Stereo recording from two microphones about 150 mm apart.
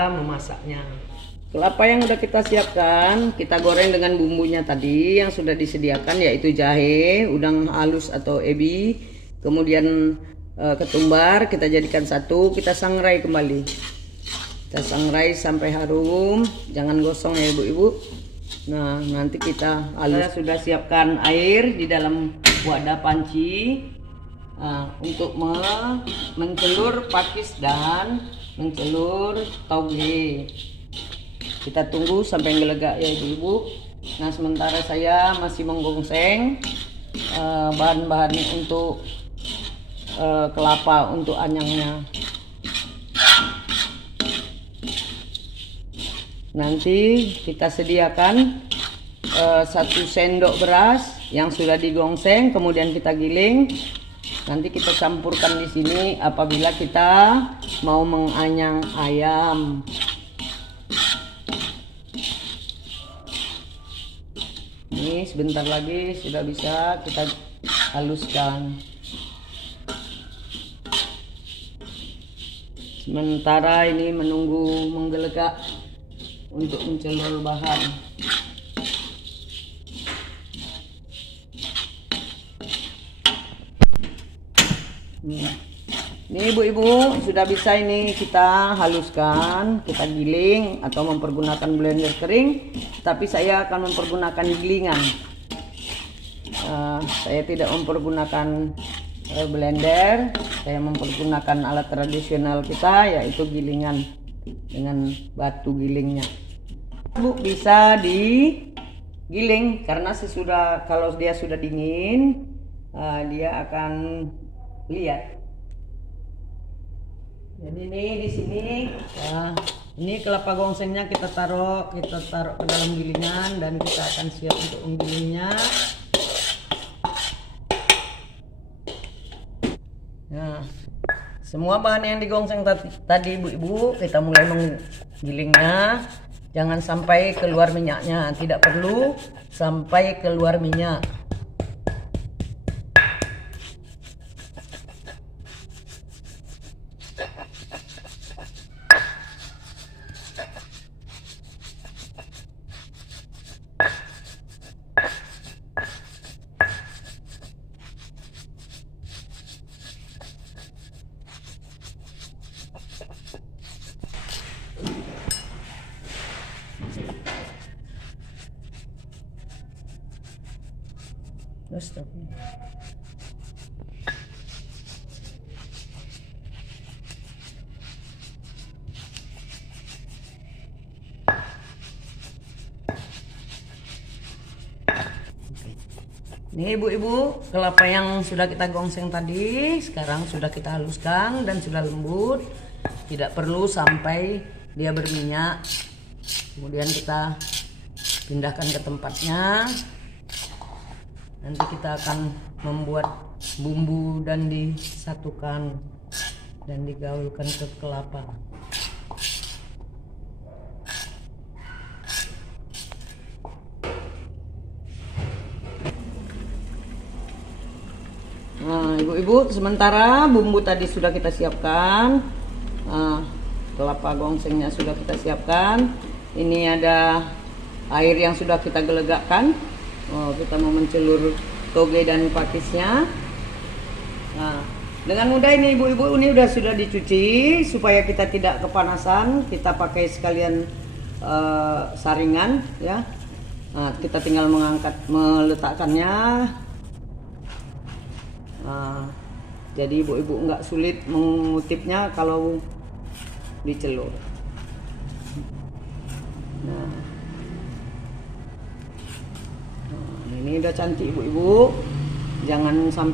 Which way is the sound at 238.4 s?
40° right (ahead or behind).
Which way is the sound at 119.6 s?
45° left (ahead or behind).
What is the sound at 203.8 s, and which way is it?
Mantra, 15° left (ahead or behind).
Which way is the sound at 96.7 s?
20° right (ahead or behind).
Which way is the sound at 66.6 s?
35° right (ahead or behind).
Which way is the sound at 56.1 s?
30° right (ahead or behind).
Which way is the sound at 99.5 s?
20° right (ahead or behind).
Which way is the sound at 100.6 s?
20° right (ahead or behind).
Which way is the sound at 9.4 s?
70° right (ahead or behind).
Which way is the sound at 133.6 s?
35° left (ahead or behind).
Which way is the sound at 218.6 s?
25° right (ahead or behind).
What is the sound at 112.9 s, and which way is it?
Speech, 20° right (ahead or behind).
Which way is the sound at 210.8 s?
30° left (ahead or behind).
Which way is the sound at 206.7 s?
20° left (ahead or behind).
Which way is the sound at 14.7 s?
70° right (ahead or behind).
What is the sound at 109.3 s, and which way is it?
A man's voice, 20° right (ahead or behind).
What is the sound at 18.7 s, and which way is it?
Dishes, 70° right (ahead or behind).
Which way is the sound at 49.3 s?
35° right (ahead or behind).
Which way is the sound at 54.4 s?
35° right (ahead or behind).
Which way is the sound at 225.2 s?
30° right (ahead or behind).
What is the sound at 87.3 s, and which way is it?
Speech, 15° right (ahead or behind).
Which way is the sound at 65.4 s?
50° right (ahead or behind).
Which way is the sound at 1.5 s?
50° right (ahead or behind).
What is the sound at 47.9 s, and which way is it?
Speech, 50° right (ahead or behind).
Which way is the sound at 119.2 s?
45° left (ahead or behind).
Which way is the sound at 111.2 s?
15° right (ahead or behind).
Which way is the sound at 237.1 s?
55° right (ahead or behind).